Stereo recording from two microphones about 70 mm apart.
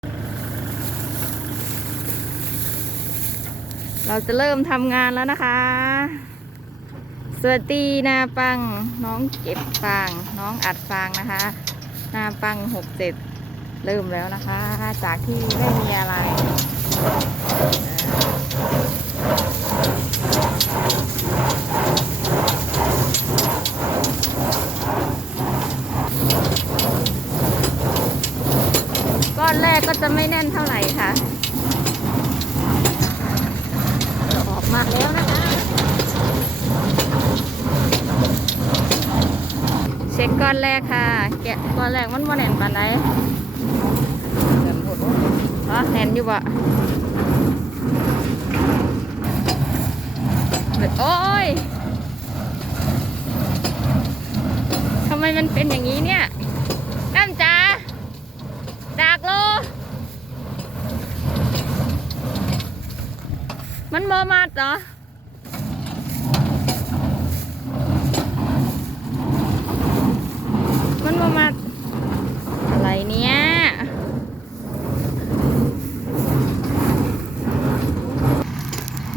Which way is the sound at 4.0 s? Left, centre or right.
Centre.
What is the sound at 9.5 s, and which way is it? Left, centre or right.
Speech, centre.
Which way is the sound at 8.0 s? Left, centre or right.
Centre.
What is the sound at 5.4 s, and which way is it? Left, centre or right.
Music, right.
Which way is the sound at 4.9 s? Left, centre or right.
Right.